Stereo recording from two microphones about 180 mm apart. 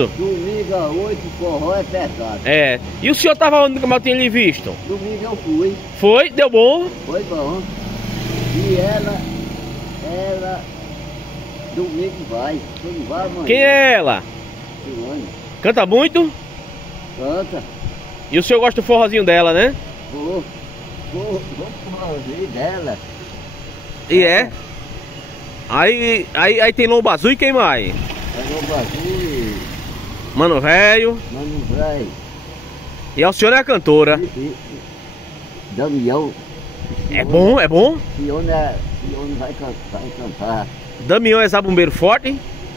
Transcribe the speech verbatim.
Domingo à noite, forró é pesado. É. E o senhor tava onde que eu tinha lhe visto? Domingo eu fui. Foi? Deu bom? Foi bom. E ela, ela, domingo vai. Domingo vai amanhã. Quem é ela? Silvânia. Canta muito? Canta. E o senhor gosta do forrozinho dela, né? Vou. Vou, vou pro forrozinho dela. E é? Aí, aí, aí tem Lombo Azul e quem mais? É Lombo Azul e... Mano Velho. Mano Velho. E a senhora é a cantora? E, e, Damião. É bom, é bom? Fiona, Fiona vai, vai cantar. Damião é zabumbeiro forte?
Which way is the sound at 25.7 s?
15° left (ahead or behind).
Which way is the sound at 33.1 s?
15° left (ahead or behind).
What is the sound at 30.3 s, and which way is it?
Speech, 10° left (ahead or behind).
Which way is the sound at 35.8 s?
20° left (ahead or behind).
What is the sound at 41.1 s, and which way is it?
Speech, 15° left (ahead or behind).